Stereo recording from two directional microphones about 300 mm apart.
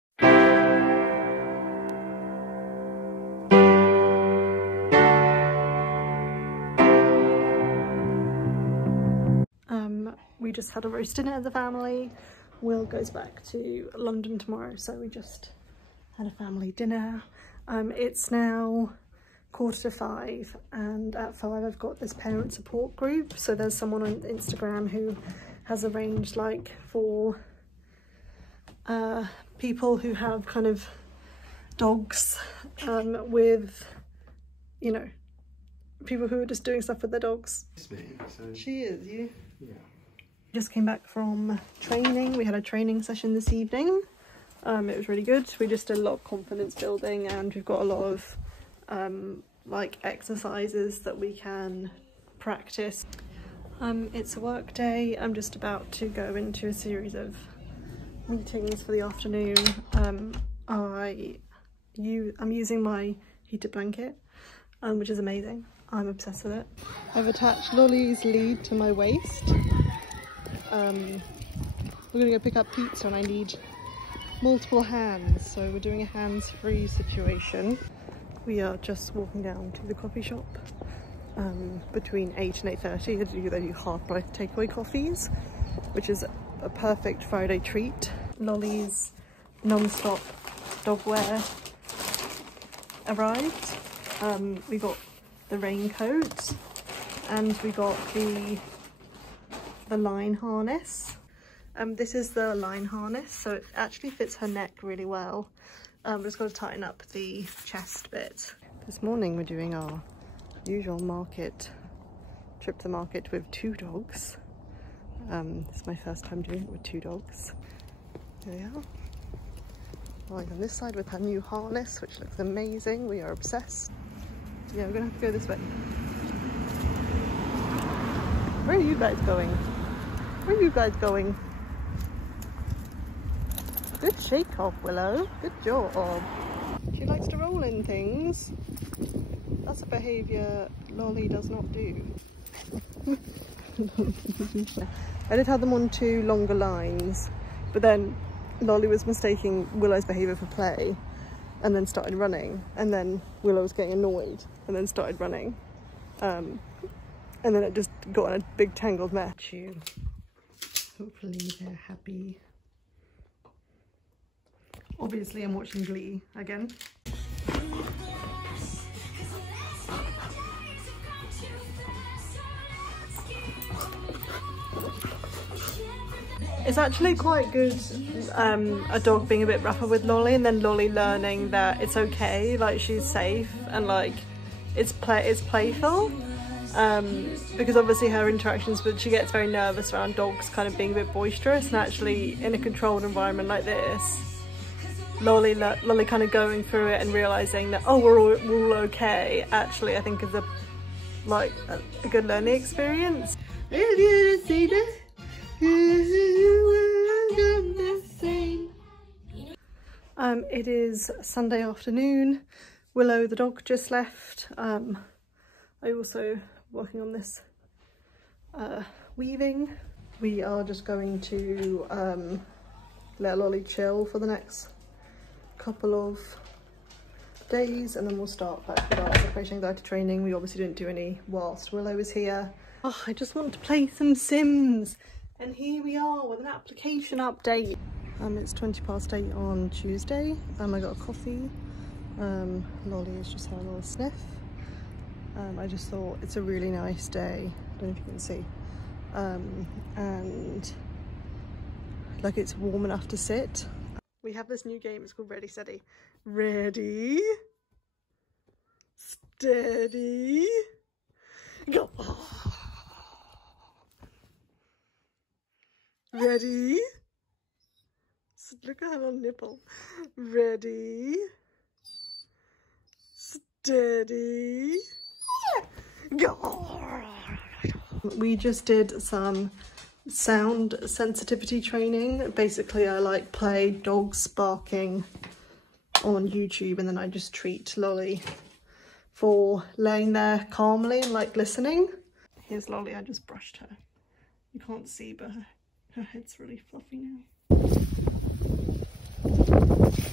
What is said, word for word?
Um, we just had a roast dinner as a family. Will goes back to London tomorrow, so we just had a family dinner. Um, it's now quarter to five, and at five I've got this parent support group. So there's someone on Instagram who has arranged like for uh, people who have kind of dogs um, with, you know, people who are just doing stuff with their dogs. She is, you? Yeah. Just came back from training. We had a training session this evening. Um, it was really good. We just did a lot of confidence building, and we've got a lot of um, like exercises that we can practice. Um, it's a work day. I'm just about to go into a series of meetings for the afternoon. Um, I, you, I'm using my heated blanket, um, which is amazing. I'm obsessed with it. I've attached Lolly's lead to my waist. Um, we're gonna go pick up pizza and I need multiple hands, so we're doing a hands-free situation. We are just walking down to the coffee shop um, between eight and eight thirty. They do, they do half-price takeaway coffees, which is a perfect Friday treat. Lolly's non-stop dog wear arrived. Um, we got the raincoat and we got the the line harness. Um, this is the line harness, so it actually fits her neck really well. Um, just got to tighten up the chest bit. This morning we're doing our usual market trip to the market with two dogs. Um, this is my first time doing it with two dogs. Here they are. Lying on this side with her new harness, which looks amazing. We are obsessed. Yeah, we're gonna have to go this way. Where are you guys going? Where are you guys going? Good shake off, Willow. Good job. She likes to roll in things. That's a behaviour Lolly does not do. I did have them on two longer lines, but then Lolly was mistaking Willow's behaviour for play and then started running, and then Willow was getting annoyed and then started running. Um, and then it just got in a big tangled mess. Hopefully they're happy. Obviously I'm watching Glee again. It's actually quite good, um, a dog being a bit rougher with Lolly and then Lolly learning that it's okay, like she's safe and like it's play it's playful. Um, because obviously her interactions with, she gets very nervous around dogs kind of being a bit boisterous, and actually in a controlled environment like this, Lolly, Lolly kind of going through it and realising that, oh, we're all, we're all okay, actually I think is a, like, a, a good learning experience. Um, it is Sunday afternoon. Willow the dog just left. Um, I also working on this uh, weaving. We are just going to um, let Lolly chill for the next couple of days and then we'll start back with our separation anxiety training. We obviously didn't do any whilst Willow was here. Oh, I just want to play some Sims, and here we are with an application update. Um, it's twenty past eight on Tuesday. Um, I got a coffee. Um, Lolly is just having a little sniff. Um, I just thought it's a really nice day. I don't know if you can see. Um, and like it's warm enough to sit. We have this new game. It's called Ready Steady. Ready, steady, go. Ready. Look at her little nipple. Ready, steady, go. We just did some sound sensitivity training. Basically I like play dogs barking on YouTube and then I just treat Lolly for laying there calmly and like listening. Here's Lolly, I just brushed her. You can't see, but her, her head's really fluffy now.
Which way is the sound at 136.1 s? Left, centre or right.
Right.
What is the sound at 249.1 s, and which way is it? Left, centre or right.
Speech, centre.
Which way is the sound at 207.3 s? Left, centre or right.
Centre.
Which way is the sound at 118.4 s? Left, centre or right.
Centre.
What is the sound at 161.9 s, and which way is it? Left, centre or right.
A woman's voice, centre.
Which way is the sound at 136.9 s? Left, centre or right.
Centre.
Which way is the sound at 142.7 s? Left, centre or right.
Centre.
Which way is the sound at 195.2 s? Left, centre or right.
Centre.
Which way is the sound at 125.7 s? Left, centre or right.
Right.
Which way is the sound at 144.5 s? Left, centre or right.
Centre.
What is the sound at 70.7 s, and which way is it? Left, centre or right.
Speech, left.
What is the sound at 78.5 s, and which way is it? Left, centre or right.
A woman's voice, centre.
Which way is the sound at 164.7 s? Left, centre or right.
Centre.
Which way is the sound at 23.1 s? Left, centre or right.
Centre.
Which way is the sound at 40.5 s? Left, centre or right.
Centre.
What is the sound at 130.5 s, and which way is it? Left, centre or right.
Speech, centre.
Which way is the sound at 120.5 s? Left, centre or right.
Centre.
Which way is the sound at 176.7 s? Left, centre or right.
Centre.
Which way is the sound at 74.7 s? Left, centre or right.
Left.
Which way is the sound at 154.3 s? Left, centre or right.
Centre.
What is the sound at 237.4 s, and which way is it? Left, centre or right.
Speech, centre.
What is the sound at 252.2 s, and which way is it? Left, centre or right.
Speech, centre.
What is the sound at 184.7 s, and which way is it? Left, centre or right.
A woman's voice, centre.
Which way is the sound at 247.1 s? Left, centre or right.
Centre.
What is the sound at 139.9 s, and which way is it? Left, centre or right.
Speech, centre.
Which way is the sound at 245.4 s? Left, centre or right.
Centre.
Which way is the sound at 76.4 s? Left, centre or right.
Centre.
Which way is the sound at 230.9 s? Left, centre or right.
Centre.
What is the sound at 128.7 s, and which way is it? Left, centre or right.
Speech, centre.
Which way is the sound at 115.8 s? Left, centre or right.
Centre.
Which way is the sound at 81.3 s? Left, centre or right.
Centre.